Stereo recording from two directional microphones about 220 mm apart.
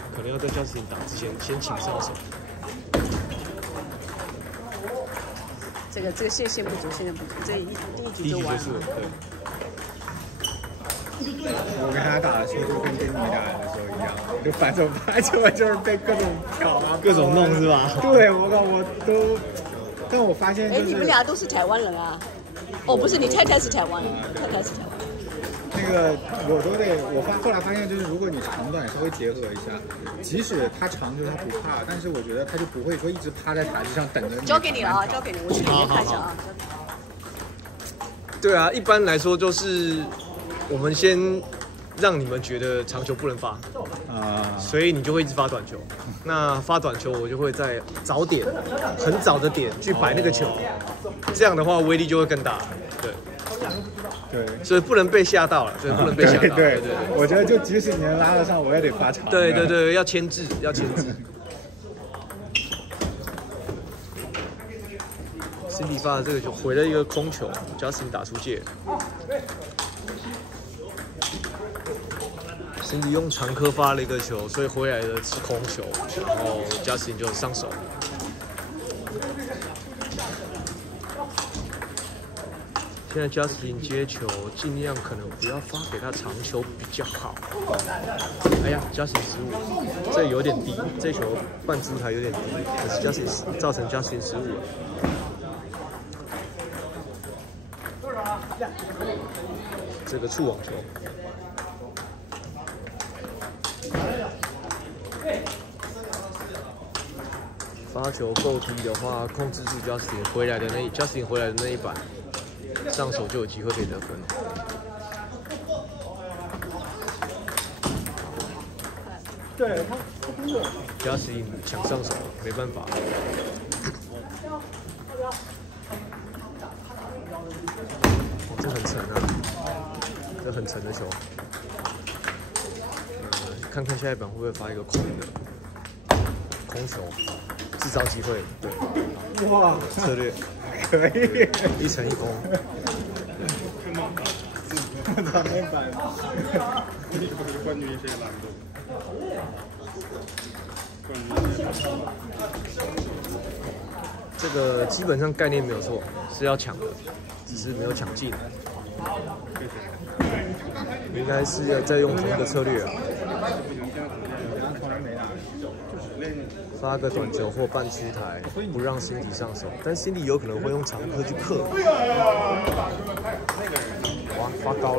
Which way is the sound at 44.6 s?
5° right (ahead or behind).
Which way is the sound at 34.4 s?
Centre (ahead or behind).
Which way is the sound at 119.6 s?
Centre (ahead or behind).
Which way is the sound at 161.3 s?
15° left (ahead or behind).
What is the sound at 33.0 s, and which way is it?
Speech, 50° right (ahead or behind).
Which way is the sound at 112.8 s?
5° left (ahead or behind).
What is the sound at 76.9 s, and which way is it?
Speech, centre (ahead or behind).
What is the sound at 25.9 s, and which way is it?
Speech, 50° right (ahead or behind).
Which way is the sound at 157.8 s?
10° left (ahead or behind).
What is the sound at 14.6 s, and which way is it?
Speech, 50° right (ahead or behind).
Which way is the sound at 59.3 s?
10° right (ahead or behind).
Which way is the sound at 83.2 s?
5° left (ahead or behind).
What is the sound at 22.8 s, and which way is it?
Speech, 20° left (ahead or behind).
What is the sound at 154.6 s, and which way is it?
Speech, 15° left (ahead or behind).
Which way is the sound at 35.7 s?
35° right (ahead or behind).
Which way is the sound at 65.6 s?
10° left (ahead or behind).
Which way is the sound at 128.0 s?
5° right (ahead or behind).